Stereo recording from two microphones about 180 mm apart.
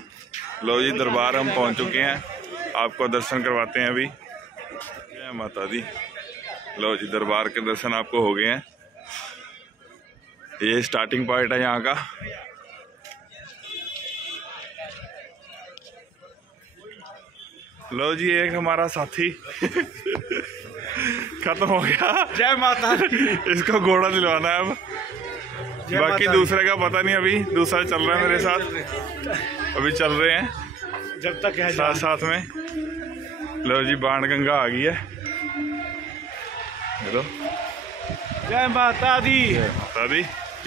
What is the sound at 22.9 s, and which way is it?
A man's voice, 10° right (ahead or behind).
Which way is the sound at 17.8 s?
Centre (ahead or behind).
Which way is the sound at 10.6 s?
Centre (ahead or behind).